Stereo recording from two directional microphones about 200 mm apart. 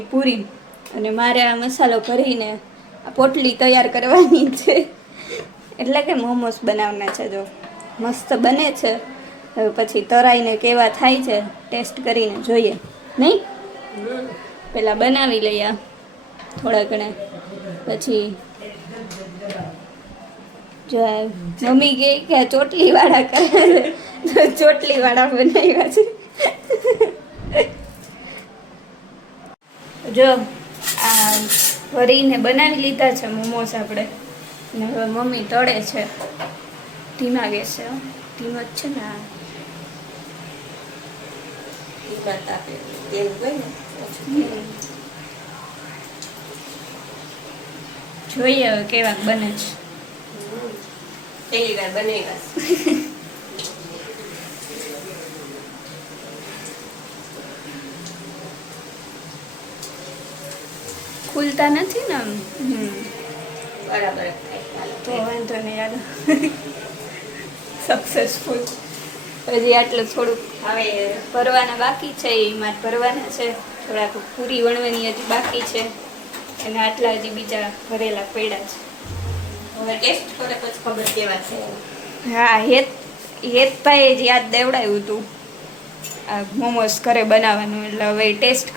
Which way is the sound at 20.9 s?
25° right (ahead or behind).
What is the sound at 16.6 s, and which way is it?
A woman's voice, 25° right (ahead or behind).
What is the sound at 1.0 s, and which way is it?
A woman's voice, 25° right (ahead or behind).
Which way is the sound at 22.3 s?
20° right (ahead or behind).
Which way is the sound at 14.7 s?
20° right (ahead or behind).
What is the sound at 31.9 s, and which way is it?
A woman's voice, 10° right (ahead or behind).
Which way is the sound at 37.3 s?
10° right (ahead or behind).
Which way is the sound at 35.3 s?
15° right (ahead or behind).